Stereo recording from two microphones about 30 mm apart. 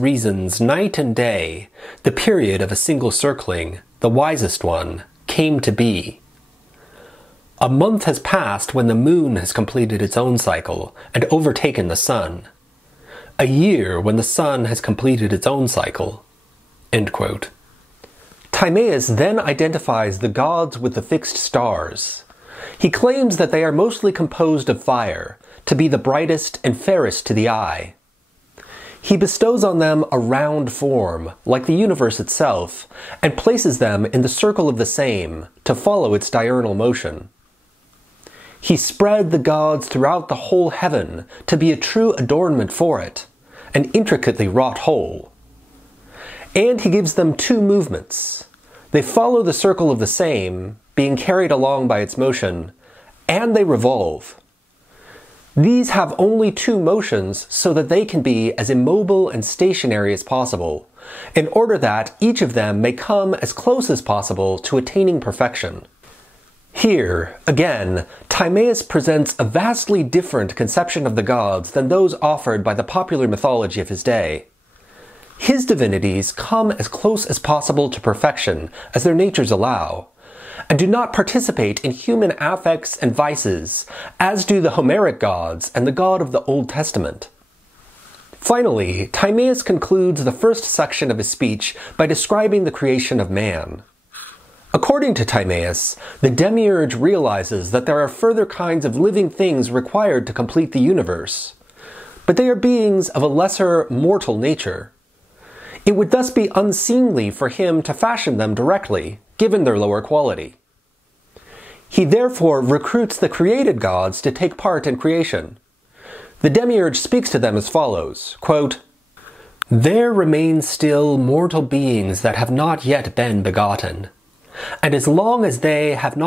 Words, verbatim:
reasons night and day, the period of a single circling, the wisest one, came to be. A month has passed when the moon has completed its own cycle and overtaken the sun. A year when the sun has completed its own cycle." End quote. Timaeus then identifies the gods with the fixed stars. He claims that they are mostly composed of fire, to be the brightest and fairest to the eye. He bestows on them a round form, like the universe itself, and places them in the circle of the same, to follow its diurnal motion. He spread the gods throughout the whole heaven to be a true adornment for it, an intricately wrought whole. And he gives them two movements. They follow the circle of the same, being carried along by its motion, and they revolve. These have only two motions so that they can be as immobile and stationary as possible, in order that each of them may come as close as possible to attaining perfection. Here, again, Timaeus presents a vastly different conception of the gods than those offered by the popular mythology of his day. His divinities come as close as possible to perfection as their natures allow, and do not participate in human affects and vices, as do the Homeric gods and the God of the Old Testament. Finally, Timaeus concludes the first section of his speech by describing the creation of man. According to Timaeus, the Demiurge realizes that there are further kinds of living things required to complete the universe, but they are beings of a lesser, mortal nature. It would thus be unseemly for him to fashion them directly, given their lower quality. He therefore recruits the created gods to take part in creation. The Demiurge speaks to them as follows, quote, "There remain still mortal beings that have not yet been begotten, and as long as they have not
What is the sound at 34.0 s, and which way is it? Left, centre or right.
Speech, right.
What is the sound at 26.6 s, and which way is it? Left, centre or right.
Speech, right.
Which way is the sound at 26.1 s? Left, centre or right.
Right.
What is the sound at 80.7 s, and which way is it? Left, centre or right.
Speech, right.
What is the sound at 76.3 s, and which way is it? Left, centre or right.
Speech, right.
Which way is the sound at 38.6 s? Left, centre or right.
Right.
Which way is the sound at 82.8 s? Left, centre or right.
Right.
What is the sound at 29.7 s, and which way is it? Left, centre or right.
Speech, right.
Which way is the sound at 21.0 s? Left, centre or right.
Right.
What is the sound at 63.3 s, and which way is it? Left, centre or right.
Speech, right.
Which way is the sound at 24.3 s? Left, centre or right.
Right.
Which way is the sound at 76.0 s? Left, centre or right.
Right.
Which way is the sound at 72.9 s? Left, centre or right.
Right.